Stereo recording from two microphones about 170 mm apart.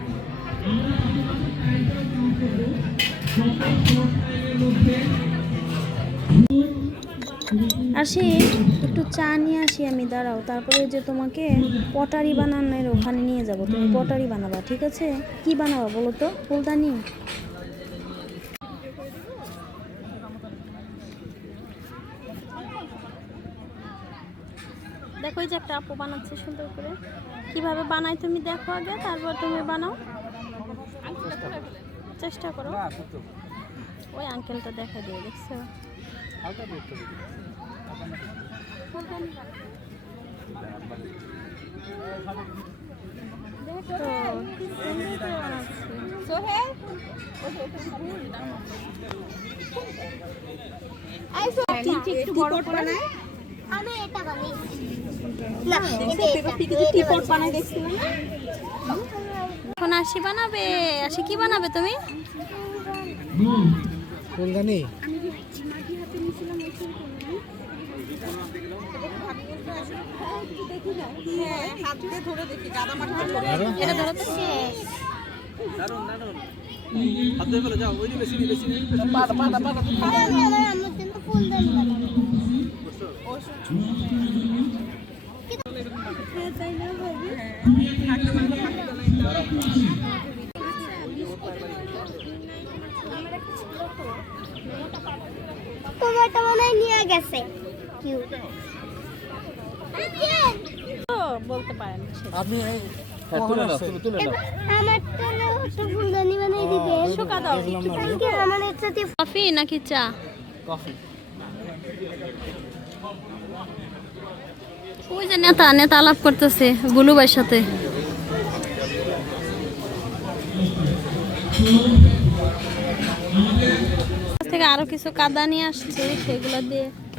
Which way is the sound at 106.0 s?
35° left (ahead or behind).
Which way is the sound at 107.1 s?
10° left (ahead or behind).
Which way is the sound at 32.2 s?
15° left (ahead or behind).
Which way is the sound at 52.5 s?
60° left (ahead or behind).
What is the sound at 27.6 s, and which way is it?
Speech, 20° left (ahead or behind).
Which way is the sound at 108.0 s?
10° left (ahead or behind).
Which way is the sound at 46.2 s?
25° left (ahead or behind).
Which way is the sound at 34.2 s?
20° left (ahead or behind).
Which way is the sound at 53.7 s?
5° left (ahead or behind).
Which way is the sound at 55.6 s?
5° left (ahead or behind).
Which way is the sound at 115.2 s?
5° left (ahead or behind).